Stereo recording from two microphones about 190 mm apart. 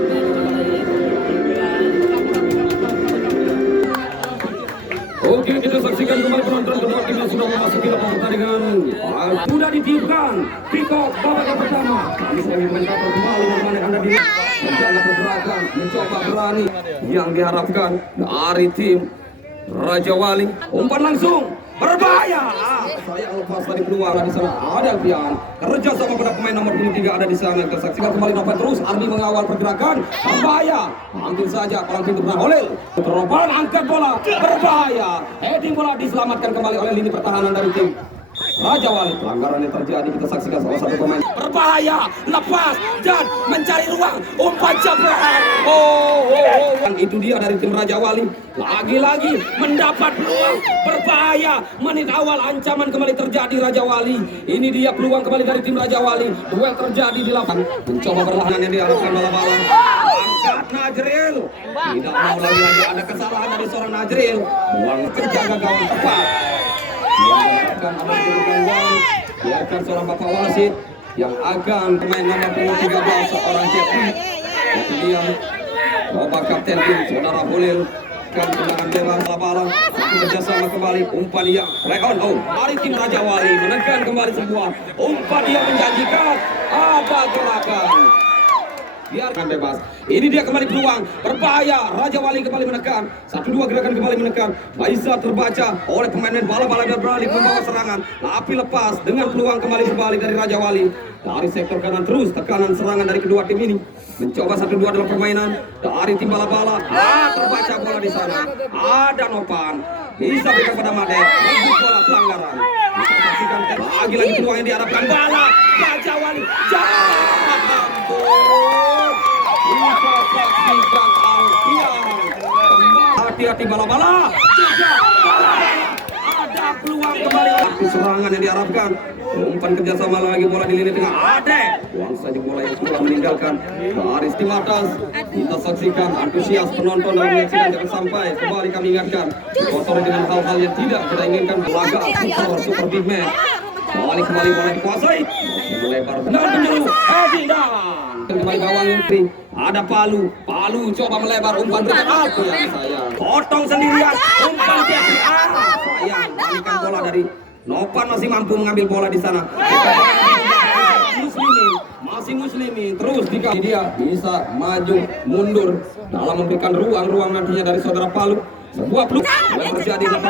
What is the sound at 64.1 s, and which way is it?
A man's voice, 45° right (ahead or behind).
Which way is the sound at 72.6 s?
35° left (ahead or behind).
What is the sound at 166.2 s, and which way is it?
A man's voice, 35° right (ahead or behind).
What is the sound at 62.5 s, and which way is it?
Speech, 20° left (ahead or behind).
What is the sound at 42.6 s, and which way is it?
Speech, 20° right (ahead or behind).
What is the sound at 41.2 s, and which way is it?
Speech, 15° right (ahead or behind).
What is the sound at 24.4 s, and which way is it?
A man's voice, 25° right (ahead or behind).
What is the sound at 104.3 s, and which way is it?
A man's voice, 55° right (ahead or behind).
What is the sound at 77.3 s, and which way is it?
A man's voice, 55° right (ahead or behind).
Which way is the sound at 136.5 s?
40° right (ahead or behind).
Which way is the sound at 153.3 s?
50° right (ahead or behind).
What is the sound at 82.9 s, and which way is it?
Speech, 35° right (ahead or behind).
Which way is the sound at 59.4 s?
30° left (ahead or behind).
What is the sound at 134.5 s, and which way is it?
Speech, 35° right (ahead or behind).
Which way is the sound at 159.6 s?
20° left (ahead or behind).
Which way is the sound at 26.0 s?
50° right (ahead or behind).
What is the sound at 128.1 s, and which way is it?
A man's voice, 55° right (ahead or behind).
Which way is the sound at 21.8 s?
45° right (ahead or behind).